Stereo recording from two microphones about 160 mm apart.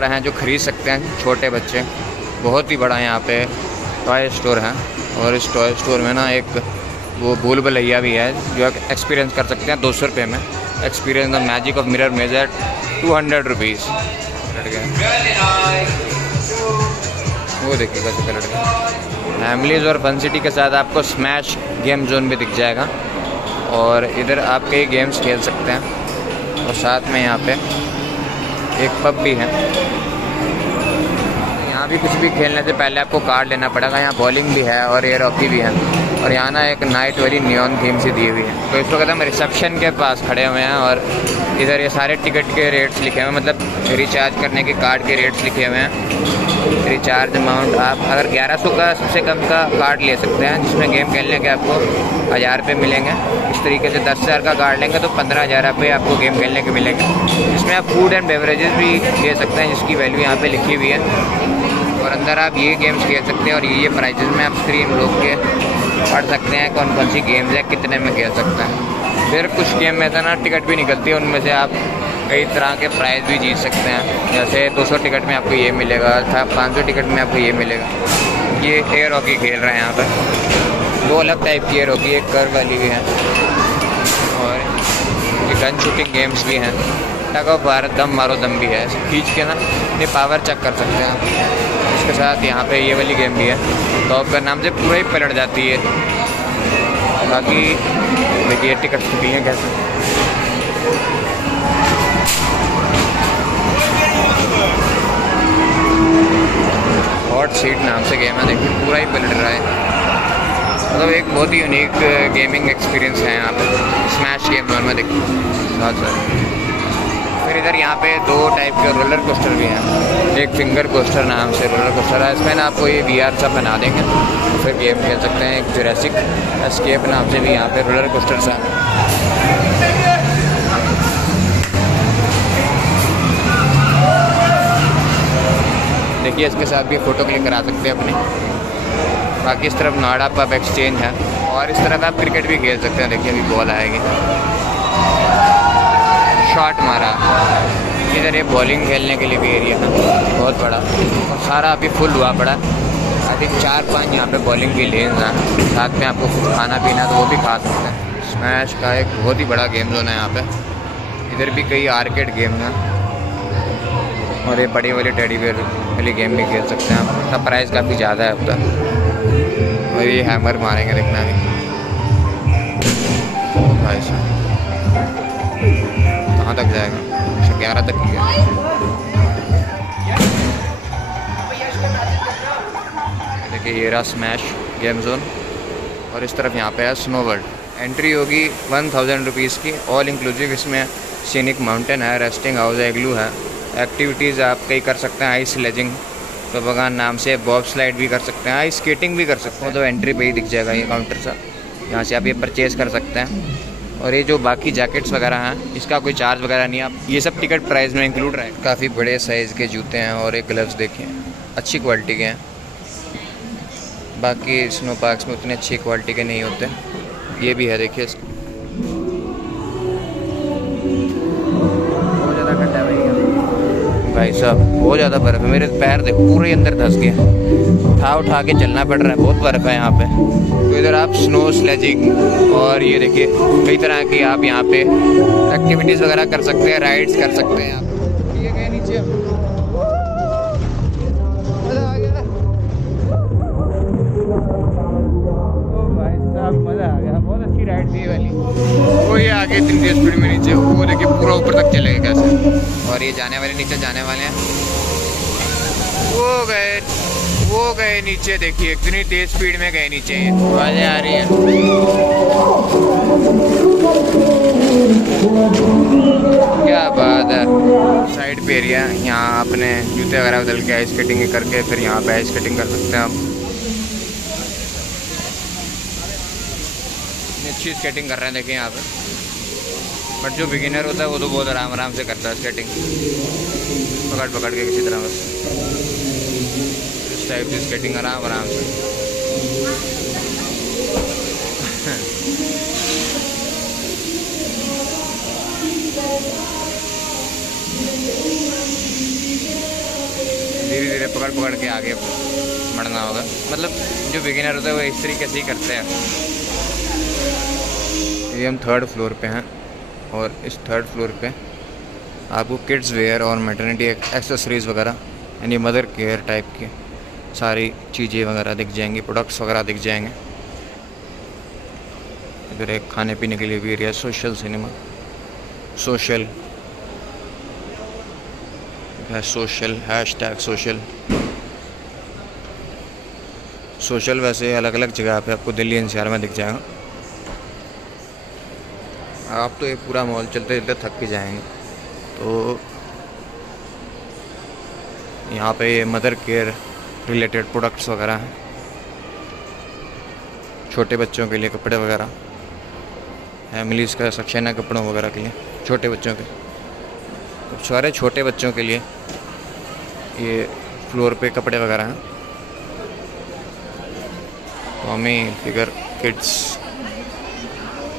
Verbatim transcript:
हैं जो खरीद सकते हैं छोटे बच्चे। बहुत ही बड़ा यहाँ पे टॉय स्टोर है और इस टॉय स्टोर में ना एक वो भूल भुलैया भी है जो एक्सपीरियंस कर सकते हैं दो सौ रुपये में। Experience the magic of mirror मेज एट टू हंड्रेड रुपीज़। वो देखिए कैसे कलर फैमिलीज़ और फन सिटी के साथ आपको स्मैश गेम जोन भी दिख जाएगा और इधर आप कई गेम्स खेल सकते हैं और साथ में यहाँ पे एक पब भी है। यहाँ भी कुछ भी खेलने से पहले आपको कार्ड लेना पड़ेगा। यहाँ बॉलिंग भी है और एयर हॉकी भी है और यहाँ ना एक नाइट वाली नियॉन थीम सी दी हुई है। तो इस वक्त हम रिसेप्शन के पास खड़े हुए हैं और इधर ये सारे टिकट के रेट्स लिखे हुए हैं, मतलब रिचार्ज करने के कार्ड के रेट्स लिखे हुए हैं। रिचार्ज अमाउंट आप अगर ग्यारह सौ का सबसे कम का कार्ड ले सकते हैं जिसमें गेम खेलने के आपको हज़ार रुपये मिलेंगे। इस तरीके से दस हज़ार का कार्ड लेंगे तो पंद्रह हज़ार रुपये आपको गेम खेलने के मिलेंगे। इसमें आप फूड एंड बेवरेजेस भी ले सकते हैं जिसकी वैल्यू यहाँ पे लिखी हुई है और अंदर आप ये गेम्स खेल सकते हैं और ये ये प्राइजेस में आप स्क्रीन लोग के पढ़ सकते हैं कौन कौन सी गेम्स है कितने में खेल सकते हैं। फिर कुछ गेम में से ना टिकट भी निकलती है, उनमें से आप कई तरह के प्राइज़ भी जीत सकते हैं। जैसे दो सौ टिकट में आपको ये मिलेगा, पाँच सौ टिकट में आपको ये मिलेगा। ये एयर हॉकी खेल रहे हैं यहाँ पर, दो अलग टाइप की एयर हॉकी, एक कर्व वाली भी है और ये गन शूटिंग गेम्स भी हैं। टग ऑफ वार दम मारो दम भी है, खींच के ना ये पावर चेक कर सकते हैं। इसके साथ यहाँ पे ये वाली गेम भी है, टॉप गन नाम से पूरा ही पलट जाती है। बाकी देखिए टिकट छुट्टी हैं कैसे। हॉट सीट नाम से गेम है, देखिए पूरा ही पलट रहा है। मतलब एक बहुत ही यूनिक गेमिंग एक्सपीरियंस है यहाँ पे स्मैश गेम जोन में। देखिए साथ साथ फिर इधर यहाँ पे दो टाइप के रोलर कोस्टर भी हैं। एक फिंगर कोस्टर नाम से रोलर कोस्टर है, इसमें ना आपको ये वी आर सा बना देंगे फिर गेम खेल सकते हैं। एक जुरासिक एस्केप नाम से भी यहाँ पे रोलर कोस्टर सा है। देखिए इसके साथ भी फ़ोटो क्लिक करा सकते हैं अपनी। बाकी इस तरफ नाड़ा पब एक्सचेंज है और इस तरफ आप क्रिकेट भी खेल सकते हैं। देखिए अभी बॉल आएगी, शॉट मारा। इधर ये बॉलिंग खेलने के लिए भी एरिया है बहुत बड़ा और सारा अभी फुल हुआ पड़ा। अभी चार पांच यहाँ पे बॉलिंग की लेन हैं, साथ में आपको कुछ खाना पीना तो वो भी खा सकते हैं। स्मैश का एक बहुत ही बड़ा गेम जोन है यहाँ पे। इधर भी कई आर्केड गेम हैं और ये बड़ी वाली टेडी बेयर वाली गेम भी खेल सकते हैं आप। उसका प्राइस काफ़ी ज़्यादा है अब तक। और ये हैमर मारेंगे देखना भी भाई साहब कहाँ तक जाएगा, ग्यारह तक ही है। देखिए ये रहा स्मैश गेम जोन और इस तरफ यहाँ पे है स्नो वर्ल्ड। एंट्री होगी वन थाउजेंड रुपीज़ की ऑल इंक्लूसिव। इसमें सीनिक माउंटेन है, रेस्टिंग हाउस है, इग्लू है। एक्टिविटीज़ आप कई कर सकते हैं, आइस स्लेजिंग तो बघा नाम से बॉब स्लाइड भी कर सकते हैं, स्केटिंग भी कर सकते हैं। तो एंट्री पे ही दिख जाएगा ये काउंटर सा, यहाँ से आप ये परचेज़ कर सकते हैं। और ये जो बाकी जैकेट्स वगैरह हैं इसका कोई चार्ज वगैरह नहीं है, आप ये सब टिकट प्राइस में इंक्लूड रहेगा। काफ़ी बड़े साइज़ के जूते हैं और एक ग्लव्स देखिए अच्छी क्वालिटी के हैं। बाकी स्नो पार्क्स में उतने अच्छी क्वालिटी के नहीं होते। ये भी है देखिए, बहुत ज़्यादा ठंडा है भाई साहब, बहुत ज़्यादा बर्फ़ है। मेरे पैर देखो पूरे अंदर धंस गए, उठा उठा के चलना पड़ रहा है, बहुत बर्फ़ है यहाँ पे। तो इधर आप स्नो स्लेजिंग और ये देखिए कई तरह की आप यहाँ पे एक्टिविटीज़ वगैरह कर सकते हैं, राइड्स कर सकते हैं आप। ठीक है गए नीचे मज़ा आ गया, ओ भाई साहब मज़ा आ गया, बहुत अच्छी राइड थी वाली। वो ये आगे इतनी तेज स्पीड में नीचे, वो देखिए पूरा ऊपर तक चलेगा कैसे। और ये जाने वाले नीचे जाने वाले हैं, वो गए वो गए नीचे, देखिए इतनी तेज स्पीड में गए नीचे, आवाज़ें आ रही हैं। क्या बात है। साइड पे एरिया, यहाँ अपने जूते वगैरह बदल के आइस स्केटिंग करके फिर यहाँ पे आइस स्केटिंग कर सकते हैं आप। अच्छी स्केटिंग कर रहे हैं देखिए यहाँ पे, बट जो बिगिनर होता है वो तो बहुत आराम आराम से करता है स्केटिंग, पकड़ पकड़ के किसी तरह बस इस टाइप की स्केटिंग आराम आराम से। धीरे धीरे पकड़ पकड़ के आगे बढ़ना होगा, मतलब जो बिगिनर होता है वो इस तरीके से ही करते हैं। ये हम थर्ड फ्लोर पे हैं और इस थर्ड फ्लोर पे आपको किड्स वेयर और मैटरनिटी एक्सेसरीज़ वगैरह यानी मदर केयर टाइप की सारी चीज़ें वगैरह दिख जाएंगी, प्रोडक्ट्स वगैरह दिख जाएंगे। इधर एक खाने पीने के लिए भी एरिया, सोशल सिनेमा, सोशल है, social hash tag social social वैसे अलग अलग जगह पे आपको दिल्ली एन सी आर में दिख जाएगा। आप तो ये पूरा मॉल चलते चलते थक के जाएंगे। तो यहाँ पे ये मदर केयर रिलेटेड प्रोडक्ट्स वगैरह हैं, छोटे बच्चों के लिए कपड़े वगैरह, फैमिलीज़ का सेक्शन है कपड़ों वगैरह के लिए, छोटे बच्चों के, तो सारे छोटे बच्चों के लिए ये फ्लोर पे कपड़े वगैरह हैं। Tommy figure kids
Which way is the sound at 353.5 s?
10° right (ahead or behind).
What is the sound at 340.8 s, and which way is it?
Speech, 20° left (ahead or behind).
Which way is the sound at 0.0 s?
5° left (ahead or behind).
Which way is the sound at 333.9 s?
10° right (ahead or behind).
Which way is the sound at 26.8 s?
5° right (ahead or behind).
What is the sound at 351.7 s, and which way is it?
A man's voice, 35° right (ahead or behind).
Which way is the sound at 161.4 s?
5° left (ahead or behind).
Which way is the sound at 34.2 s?
20° left (ahead or behind).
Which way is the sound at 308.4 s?
5° left (ahead or behind).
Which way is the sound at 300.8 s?
5° right (ahead or behind).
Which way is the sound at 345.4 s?
5° left (ahead or behind).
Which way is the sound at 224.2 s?
10° left (ahead or behind).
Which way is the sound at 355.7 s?
50° right (ahead or behind).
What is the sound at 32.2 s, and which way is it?
Speech, 15° left (ahead or behind).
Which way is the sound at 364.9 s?
Centre (ahead or behind).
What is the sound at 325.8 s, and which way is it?
Speech, 15° right (ahead or behind).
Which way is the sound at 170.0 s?
Centre (ahead or behind).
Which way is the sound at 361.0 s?
5° right (ahead or behind).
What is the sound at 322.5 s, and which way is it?
Speech, 5° left (ahead or behind).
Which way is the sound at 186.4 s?
Centre (ahead or behind).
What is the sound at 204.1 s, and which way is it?
Speech, 15° left (ahead or behind).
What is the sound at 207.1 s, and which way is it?
Speech, centre (ahead or behind).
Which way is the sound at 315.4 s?
Centre (ahead or behind).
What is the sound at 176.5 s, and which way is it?
Speech, centre (ahead or behind).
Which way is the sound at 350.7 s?
10° right (ahead or behind).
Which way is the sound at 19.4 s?
Centre (ahead or behind).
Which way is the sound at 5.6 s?
Centre (ahead or behind).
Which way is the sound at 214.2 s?
5° right (ahead or behind).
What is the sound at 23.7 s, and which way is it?
Speech, centre (ahead or behind).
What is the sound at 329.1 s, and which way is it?
Speech, centre (ahead or behind).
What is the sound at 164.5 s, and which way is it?
Speech, 20° left (ahead or behind).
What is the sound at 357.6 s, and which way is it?
Speech, 15° right (ahead or behind).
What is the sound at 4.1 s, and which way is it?
Speech, 10° left (ahead or behind).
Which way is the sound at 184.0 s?
5° left (ahead or behind).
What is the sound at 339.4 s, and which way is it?
Speech, 5° left (ahead or behind).